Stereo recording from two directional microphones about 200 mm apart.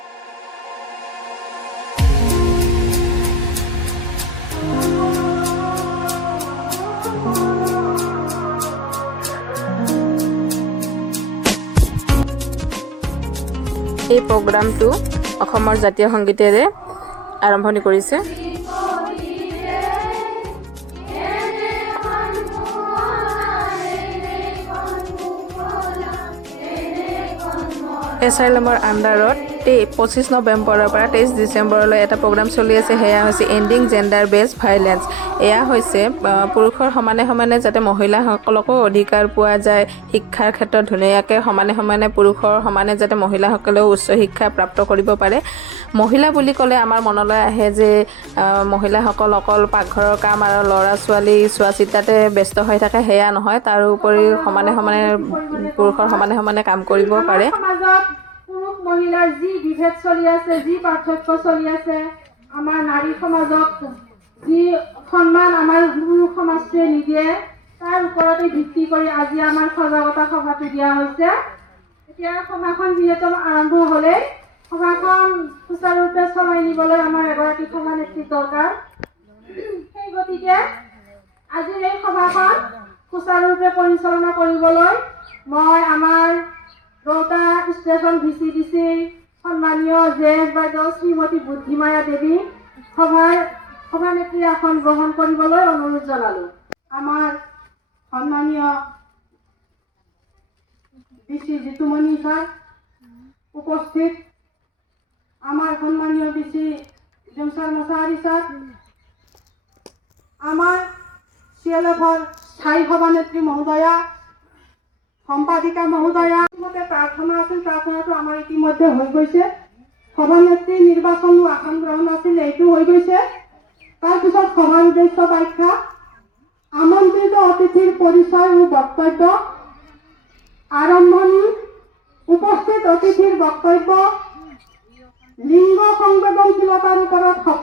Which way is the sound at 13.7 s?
Centre (ahead or behind).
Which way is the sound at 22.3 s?
Centre (ahead or behind).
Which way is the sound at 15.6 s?
25° right (ahead or behind).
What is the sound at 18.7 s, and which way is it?
Music, centre (ahead or behind).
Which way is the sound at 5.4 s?
Centre (ahead or behind).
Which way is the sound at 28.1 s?
40° right (ahead or behind).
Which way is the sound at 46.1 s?
35° right (ahead or behind).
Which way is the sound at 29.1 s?
40° right (ahead or behind).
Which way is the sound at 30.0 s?
35° right (ahead or behind).